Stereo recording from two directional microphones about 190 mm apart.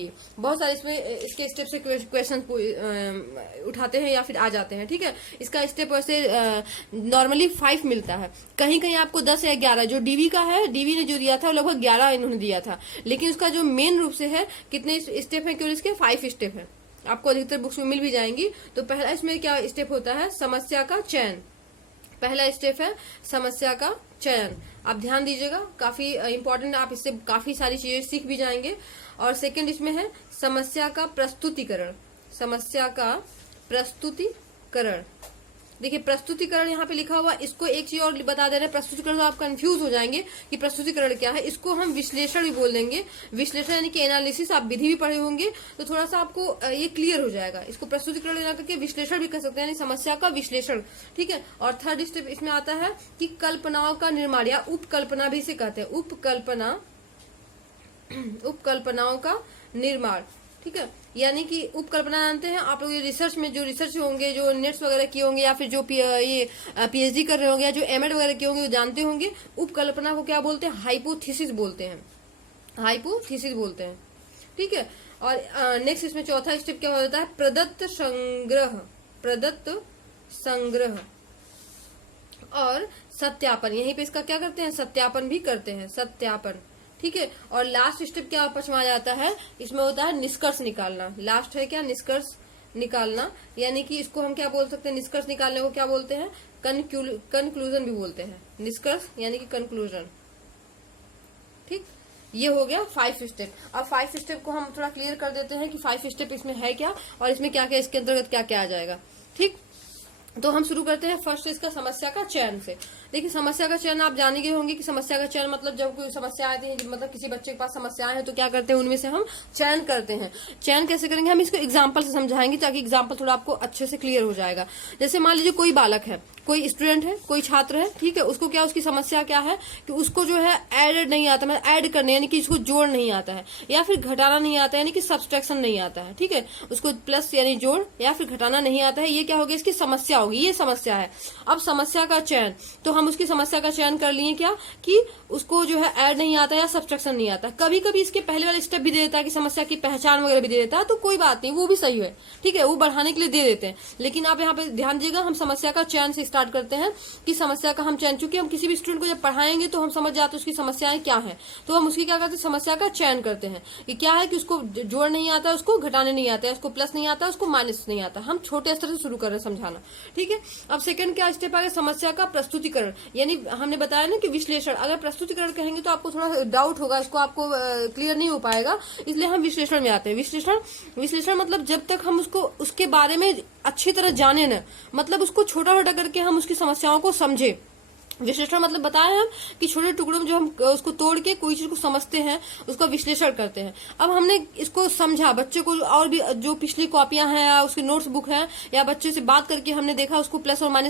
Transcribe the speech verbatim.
बहुत सारे इसमें इसके स्टेप से क्वेश्चन उठाते हैं या फिर आ जाते हैं, ठीक है। इसका स्टेप वैसे नॉर्मली फाइव मिलता है, कहीं कहीं आपको दस या ग्यारह। जो डीवी का है, डीवी ने जो दिया था लगभग ग्यारह इन्होंने दिया था, लेकिन उसका जो मेन रूप से है कितने स्टेप है, केवल इसके फाइव स्टेप है। आपको अधिकतर बुक्स में मिल भी जाएंगी। तो पहला इसमें क्या स्टेप होता है, समस्या का चयन। पहला स्टेप है समस्या का चयन, आप ध्यान दीजिएगा, काफी इंपॉर्टेंट, आप इससे काफी सारी चीजें सीख भी जाएंगे। और सेकंड इसमें है समस्या का प्रस्तुतिकरण। समस्या का प्रस्तुतिकरण, देखिए प्रस्तुतिकरण यहाँ पे लिखा हुआ, इसको एक चीज और बता दे रहे हैं, प्रस्तुतिकरण तो आप कंफ्यूज हो जाएंगे कि प्रस्तुतिकरण क्या है। इसको हम विश्लेषण भी बोल देंगे। विश्लेषण यानी कि एनालिसिस, आप विधि भी पढ़े होंगे तो थोड़ा सा आपको ये क्लियर हो जाएगा। इसको प्रस्तुतिकरण ना करके विश्लेषण भी कर सकते हैं, यानी समस्या का विश्लेषण, ठीक है। और थर्ड स्टेप इसमें आता है कि कल्पनाओं का निर्माण, या उपकल्पना भी इसे कहते हैं, उपकल्पना, उपकल्पनाओं का निर्माण, ठीक है। यानी कि उपकल्पना जानते हैं आप लोग, ये रिसर्च में जो रिसर्च होंगे, जो नेट्स वगैरह किए होंगे, या फिर जो पी, ये पीएचडी कर रहे होंगे, या जो एमएड वगैरह किए होंगे, वो जानते होंगे उपकल्पना को क्या बोलते हैं, हाइपोथेसिस बोलते हैं, हाइपोथेसिस बोलते हैं, ठीक है। और नेक्स्ट इसमें चौथा स्टेप क्या होता है, प्रदत्त संग्रह, प्रदत्त संग्रह और सत्यापन। यहीं पे इसका क्या करते हैं, सत्यापन भी करते हैं, सत्यापन, ठीक है। और लास्ट स्टेप क्या पछमा जाता है, इसमें होता है निष्कर्ष निकालना। लास्ट है क्या, निष्कर्ष निकालना, यानी कि इसको हम क्या बोल सकते हैं, निष्कर्ष निकालने को क्या बोलते हैं, कंक्लूजन भी बोलते हैं। निष्कर्ष यानी कि कंक्लूजन, ठीक। ये हो गया फाइव स्टेप। अब फाइव स्टेप को हम थोड़ा क्लियर कर देते हैं कि फाइव स्टेप इसमें है क्या और इसमें क्या क्या, इसके अंतर्गत क्या क्या आ जाएगा, ठीक। तो हम शुरू करते हैं फर्स्ट इसका समस्या का चयन से। देखिए समस्या का चयन आप जाने गए होंगे कि समस्या का चयन मतलब जब कोई समस्या आती है, मतलब किसी बच्चे के पास समस्याएं हैं तो क्या करते हैं, उनमें से हम चयन करते हैं। चयन कैसे करेंगे, हम इसको एग्जाम्पल से समझाएंगे ताकि एग्जाम्पल थोड़ा आपको अच्छे से क्लियर हो जाएगा। जैसे मान लीजिए कोई बालक है, कोई स्टूडेंट है, कोई छात्र है, ठीक है। उसको क्या, उसकी समस्या क्या है कि उसको जो है ऐड नहीं आता, मतलब ऐड करने यानी कि इसको जोड़ नहीं आता है, या फिर घटाना नहीं आता है, यानी कि सब्सट्रैक्शन नहीं आता है, ठीक है। उसको प्लस यानी जोड़ या फिर घटाना नहीं आता है, ये क्या होगी, इसकी समस्या होगी, ये समस्या है। अब समस्या का चयन, तो हम उसकी समस्या का चयन कर लिए क्या कि उसको जो है ऐड नहीं आता या सब्सट्रैक्शन नहीं आता। कभी कभी इसके पहले वाले स्टेप भी दे देता है कि समस्या की पहचान वगैरह भी दे देता है, तो कोई बात नहीं, वो भी सही है, ठीक है, वो बढ़ाने के लिए दे देते हैं। लेकिन आप यहाँ पे ध्यान दीजिएगा, हम समस्या का चयन से स्टार्ट करते हैं कि समस्या का हम चयन, चूंकि हम किसी भी स्टूडेंट को जब पढ़ाएंगे तो हम समझ जाते हैं उसकी समस्याएं क्या है, तो हम उसकी क्या करते हैं, समस्या का चयन करते हैं कि क्या है कि उसको जोड़ नहीं आता, उसको घटाने नहीं आता, उसको प्लस नहीं आता, उसको माइनस नहीं आता। हम छोटे स्तर से शुरू कर रहे हैं समझाना, ठीक है। अब सेकंड क्या स्टेप आ गया, समस्या का प्रस्तुतिकरण, यानी हमने बताया ना कि विश्लेषण। अगर प्रस्तुतिकरण कहेंगे तो आपको थोड़ा डाउट होगा, इसको आपको क्लियर नहीं हो पाएगा, इसलिए हम विश्लेषण में आते हैं। विश्लेषण विश्लेषण मतलब जब तक हम उसको उसके बारे में अच्छी तरह जाने न, मतलब उसको छोटा छोटा करके हम उसकी समस्याओं को समझे। विश्लेषण मतलब बताया हम कि छोटे टुकड़ों में जो हम उसको तोड़ के कोई चीज को समझते हैं, उसका विश्लेषण करते हैं। अब हमने इसको समझा, बच्चे को और भी जो पिछली कॉपियां हैं या उसकी नोट्स बुक है या बच्चे से बात करके हमने देखा, उसको प्लस और माइनस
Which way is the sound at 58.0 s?
50° right (ahead or behind).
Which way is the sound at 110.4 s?
50° right (ahead or behind).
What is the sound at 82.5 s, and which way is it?
A woman's voice, 50° right (ahead or behind).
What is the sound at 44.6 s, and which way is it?
A woman's voice, 50° right (ahead or behind).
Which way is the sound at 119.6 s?
15° right (ahead or behind).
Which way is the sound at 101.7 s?
45° right (ahead or behind).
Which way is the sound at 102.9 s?
25° right (ahead or behind).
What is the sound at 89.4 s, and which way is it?
A woman's voice, 30° right (ahead or behind).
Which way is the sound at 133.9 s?
35° right (ahead or behind).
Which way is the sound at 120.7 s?
40° right (ahead or behind).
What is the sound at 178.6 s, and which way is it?
A woman's voice, 25° right (ahead or behind).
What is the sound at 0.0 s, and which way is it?
A woman's voice, 25° right (ahead or behind).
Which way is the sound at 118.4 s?
55° right (ahead or behind).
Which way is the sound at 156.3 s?
25° right (ahead or behind).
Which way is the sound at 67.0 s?
45° right (ahead or behind).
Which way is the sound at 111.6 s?
30° right (ahead or behind).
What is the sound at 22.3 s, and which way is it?
Speech, 45° right (ahead or behind).